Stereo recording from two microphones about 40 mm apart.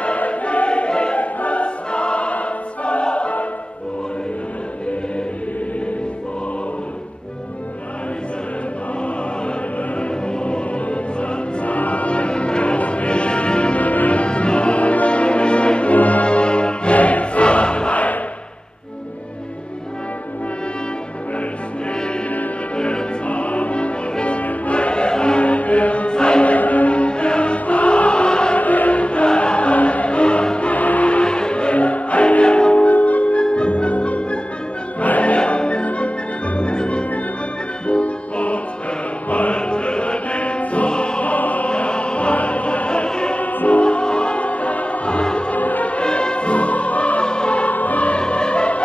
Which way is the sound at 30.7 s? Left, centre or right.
Left.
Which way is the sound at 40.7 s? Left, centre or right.
Left.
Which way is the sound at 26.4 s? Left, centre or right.
Left.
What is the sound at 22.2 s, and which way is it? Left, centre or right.
Music, left.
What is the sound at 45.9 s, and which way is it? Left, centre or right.
Music, left.